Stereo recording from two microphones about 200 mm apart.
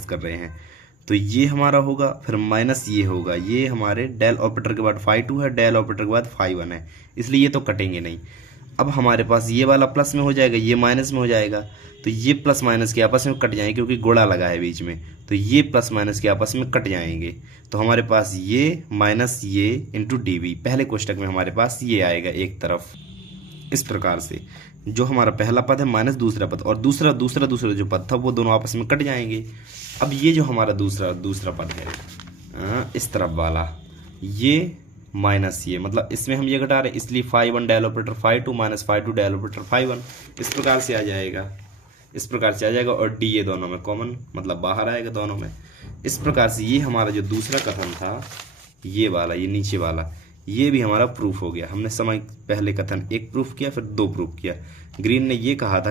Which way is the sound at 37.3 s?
35° right (ahead or behind).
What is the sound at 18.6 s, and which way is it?
A man's voice, 40° right (ahead or behind).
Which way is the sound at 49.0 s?
35° right (ahead or behind).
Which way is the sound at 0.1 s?
45° right (ahead or behind).